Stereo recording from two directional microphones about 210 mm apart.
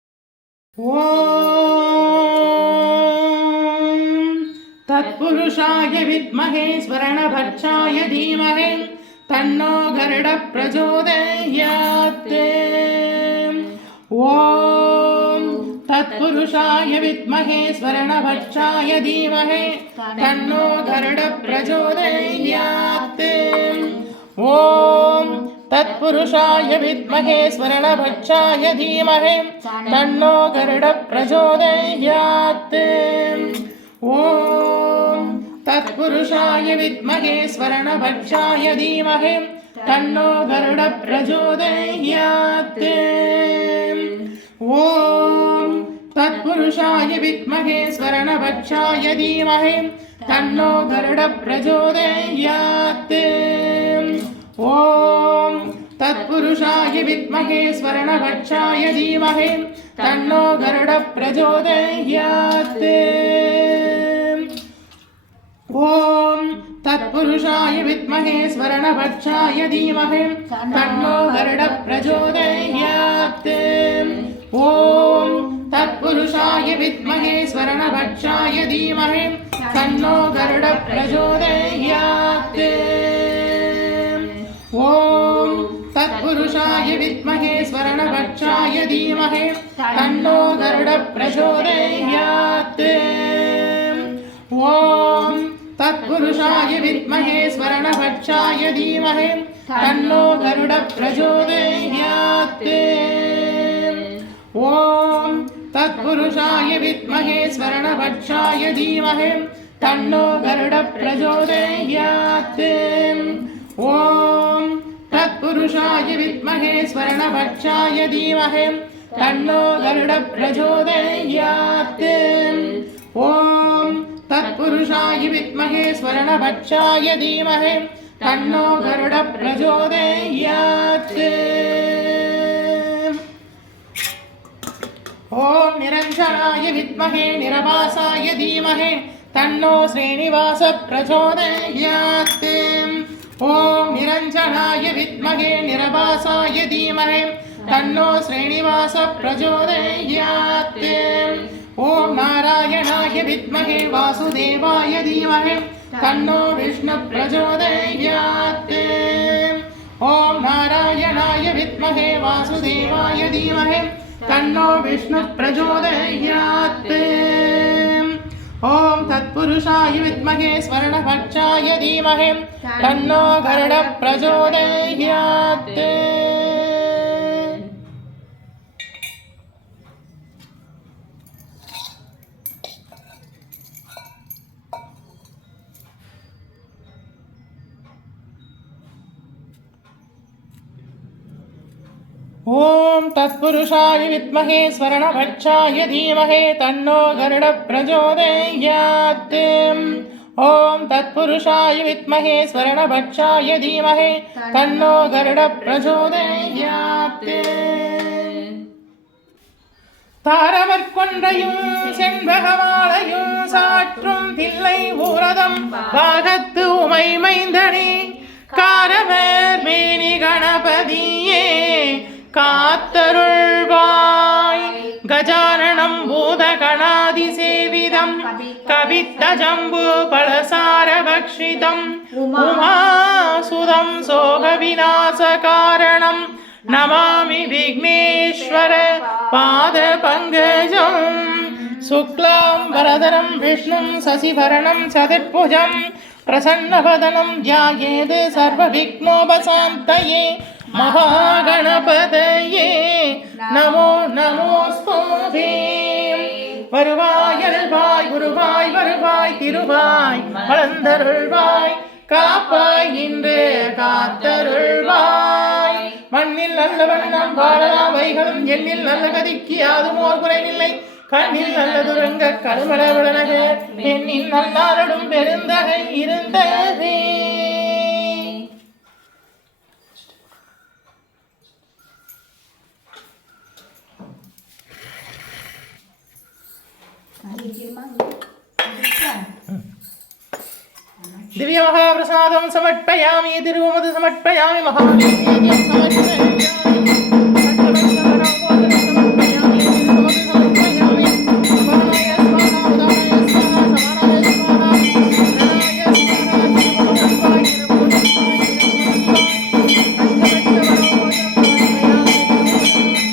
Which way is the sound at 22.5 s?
15° right (ahead or behind).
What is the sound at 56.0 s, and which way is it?
Speech, 15° right (ahead or behind).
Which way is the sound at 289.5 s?
10° right (ahead or behind).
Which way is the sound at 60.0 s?
20° right (ahead or behind).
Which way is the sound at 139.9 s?
30° right (ahead or behind).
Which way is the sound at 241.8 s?
25° right (ahead or behind).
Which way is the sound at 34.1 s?
15° right (ahead or behind).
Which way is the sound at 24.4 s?
30° right (ahead or behind).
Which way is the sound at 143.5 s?
15° right (ahead or behind).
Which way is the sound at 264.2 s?
15° right (ahead or behind).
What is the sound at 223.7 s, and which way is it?
Child singing, 5° left (ahead or behind).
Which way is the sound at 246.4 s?
30° right (ahead or behind).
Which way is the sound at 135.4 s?
15° right (ahead or behind).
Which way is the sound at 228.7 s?
5° left (ahead or behind).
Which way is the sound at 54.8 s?
20° right (ahead or behind).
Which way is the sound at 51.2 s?
30° right (ahead or behind).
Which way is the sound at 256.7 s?
10° right (ahead or behind).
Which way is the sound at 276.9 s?
20° right (ahead or behind).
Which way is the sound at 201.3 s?
30° right (ahead or behind).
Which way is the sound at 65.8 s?
15° right (ahead or behind).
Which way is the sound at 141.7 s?
15° right (ahead or behind).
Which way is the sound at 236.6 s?
5° left (ahead or behind).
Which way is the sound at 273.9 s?
Centre (ahead or behind).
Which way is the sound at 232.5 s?
5° left (ahead or behind).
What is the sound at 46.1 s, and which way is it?
Speech, 15° right (ahead or behind).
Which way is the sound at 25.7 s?
30° right (ahead or behind).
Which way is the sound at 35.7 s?
15° right (ahead or behind).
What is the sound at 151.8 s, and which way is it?
A capella, 15° right (ahead or behind).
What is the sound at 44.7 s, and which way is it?
Music, 15° right (ahead or behind).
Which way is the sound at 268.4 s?
15° right (ahead or behind).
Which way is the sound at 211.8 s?
10° right (ahead or behind).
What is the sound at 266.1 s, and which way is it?
Speech, 15° right (ahead or behind).